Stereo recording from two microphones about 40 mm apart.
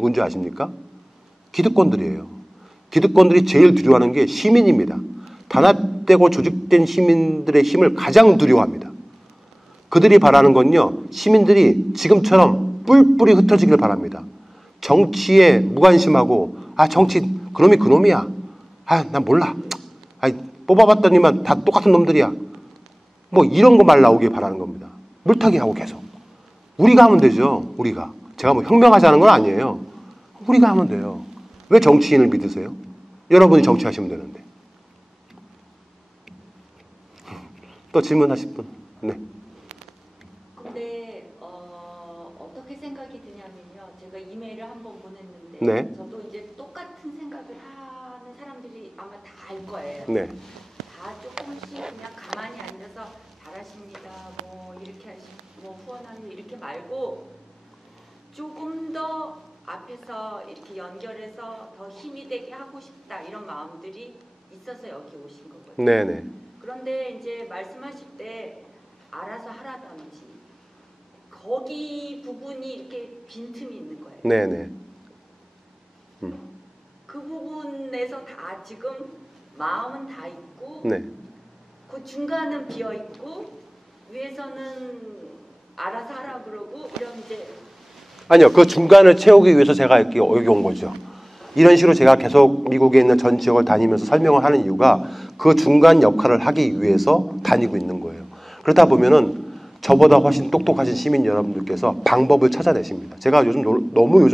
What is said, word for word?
뭔지 아십니까? 기득권들이에요. 기득권들이 제일 두려워하는 게 시민입니다. 단합되고 조직된 시민들의 힘을 가장 두려워합니다. 그들이 바라는 건요, 시민들이 지금처럼 뿔뿔이 흩어지길 바랍니다. 정치에 무관심하고, 아, 정치, 그놈이 그놈이야. 아, 난 몰라. 아, 뽑아봤더니만 다 똑같은 놈들이야. 뭐 이런 거 말 나오길 바라는 겁니다. 물타기 하고 계속. 우리가 하면 되죠. 우리가. 제가 뭐 혁명하자는 건 아니에요. 우리가 하면 돼요. 왜 정치인을 믿으세요? 여러분이 정치하시면 되는데. 또 질문하실 분? 네. 근데 어, 어떻게 생각이 드냐면요. 제가 이메일을 한번 보냈는데 네. 저도 이제 똑같은 생각을 하는 사람들이 아마 다 알 거예요. 네. 다 조금씩 그냥 가만히 앉아서 잘하십니다. 뭐 이렇게 하시고 뭐 후원하는 이렇게 말고 조금 더 앞에서 이렇게 연결해서 더 힘이 되게 하고 싶다 이런 마음들이 있어서 여기 오신 거거든요. 네네. 그런데 이제 말씀하실 때 알아서 하라든지 거기 부분이 이렇게 빈틈이 있는 거예요. 네네. 음. 그 부분에서 다 지금 마음은 다 있고 네. 그 중간은 비어 있고 위에서는 알아서 하라 그러고 이런 이제 아니요. 그 중간을 채우기 위해서 제가 이렇게 여기 온 거죠. 이런 식으로 제가 계속 미국에 있는 전 지역을 다니면서 설명을 하는 이유가 그 중간 역할을 하기 위해서 다니고 있는 거예요. 그러다 보면은 저보다 훨씬 똑똑하신 시민 여러분들께서 방법을 찾아내십니다. 제가 요즘 너무 요즘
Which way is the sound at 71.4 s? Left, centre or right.
Centre.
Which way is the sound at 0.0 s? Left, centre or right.
Centre.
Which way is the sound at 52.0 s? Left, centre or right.
Centre.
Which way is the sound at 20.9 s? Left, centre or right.
Centre.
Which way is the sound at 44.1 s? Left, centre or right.
Centre.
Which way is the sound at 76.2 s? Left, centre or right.
Centre.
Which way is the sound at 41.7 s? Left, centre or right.
Centre.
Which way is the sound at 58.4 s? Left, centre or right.
Centre.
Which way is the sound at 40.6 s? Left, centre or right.
Centre.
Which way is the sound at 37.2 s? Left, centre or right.
Centre.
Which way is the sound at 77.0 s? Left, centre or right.
Centre.